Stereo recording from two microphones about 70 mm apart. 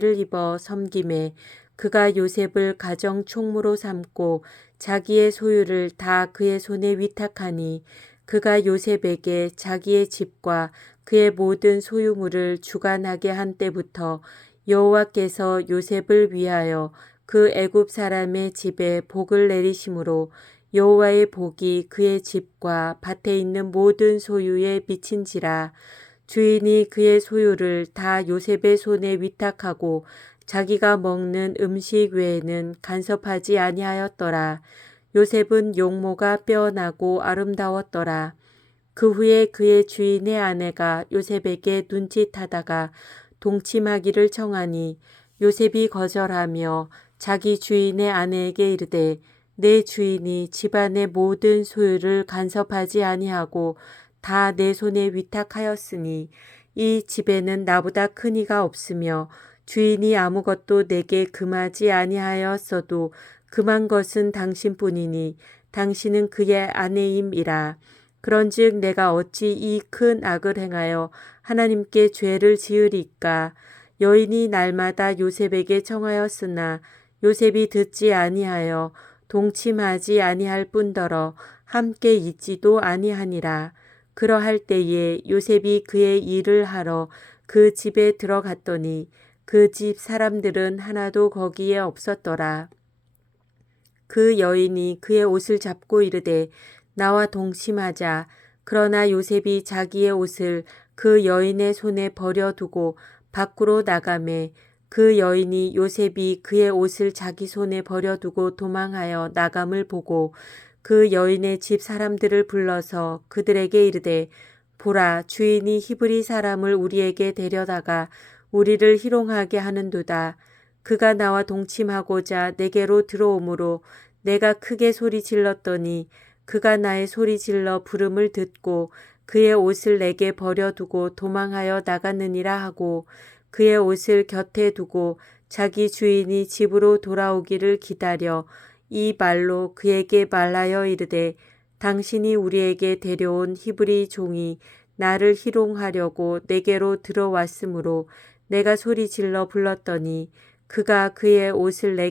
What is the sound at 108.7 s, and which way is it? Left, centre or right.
Speech, left.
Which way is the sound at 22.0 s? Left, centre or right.
Left.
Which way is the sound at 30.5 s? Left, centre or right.
Left.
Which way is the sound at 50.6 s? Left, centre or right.
Left.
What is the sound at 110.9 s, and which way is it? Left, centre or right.
Speech, left.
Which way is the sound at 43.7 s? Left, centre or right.
Left.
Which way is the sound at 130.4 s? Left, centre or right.
Left.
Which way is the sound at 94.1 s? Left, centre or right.
Left.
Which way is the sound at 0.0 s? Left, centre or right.
Left.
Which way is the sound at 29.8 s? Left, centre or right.
Left.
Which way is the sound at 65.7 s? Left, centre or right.
Left.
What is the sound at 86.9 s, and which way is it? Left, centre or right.
Speech, left.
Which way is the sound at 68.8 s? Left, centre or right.
Left.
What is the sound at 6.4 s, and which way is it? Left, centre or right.
Speech, left.